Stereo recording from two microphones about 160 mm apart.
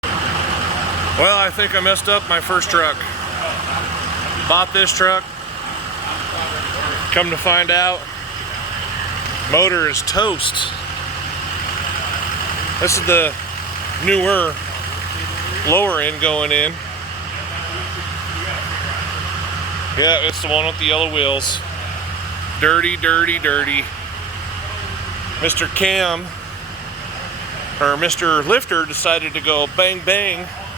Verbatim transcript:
Well, I think I messed up my first truck. Bought this truck. Come to find out, motor is toast. This is the newer, lower end going in. Yeah, it's the one with the yellow wheels. Dirty, dirty, dirty. Mister Cam, or Mister Lifter decided to go bang, bang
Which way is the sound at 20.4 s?
5° right (ahead or behind).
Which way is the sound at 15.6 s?
15° left (ahead or behind).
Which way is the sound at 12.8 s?
15° left (ahead or behind).